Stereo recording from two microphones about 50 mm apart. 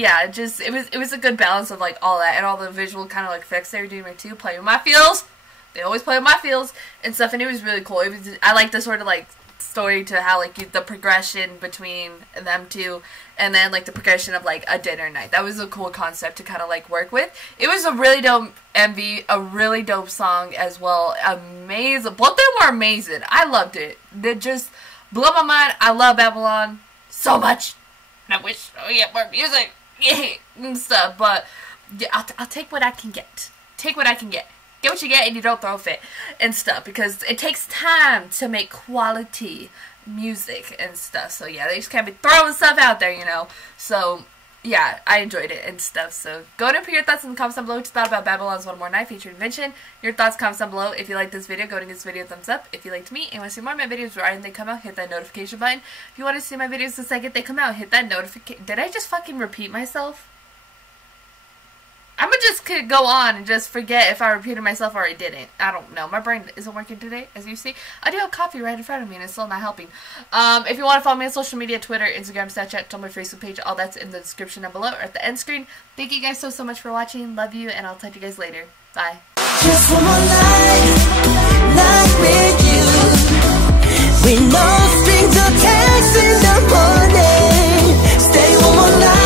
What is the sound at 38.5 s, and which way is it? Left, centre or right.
A woman's voice, centre.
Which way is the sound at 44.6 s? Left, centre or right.
Centre.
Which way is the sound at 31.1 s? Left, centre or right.
Centre.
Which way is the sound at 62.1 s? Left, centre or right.
Centre.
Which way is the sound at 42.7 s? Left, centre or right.
Centre.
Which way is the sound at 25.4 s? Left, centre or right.
Centre.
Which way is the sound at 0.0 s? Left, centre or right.
Centre.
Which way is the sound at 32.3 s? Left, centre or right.
Centre.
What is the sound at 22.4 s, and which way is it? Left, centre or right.
Speech, centre.